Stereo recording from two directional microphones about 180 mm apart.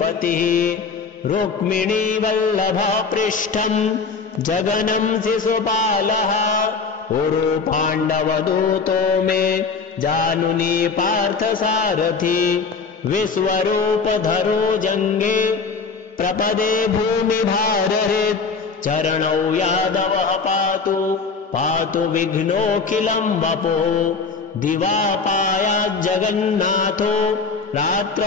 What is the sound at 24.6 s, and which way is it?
Mantra, 45° left (ahead or behind).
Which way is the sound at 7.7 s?
45° left (ahead or behind).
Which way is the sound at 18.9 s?
40° left (ahead or behind).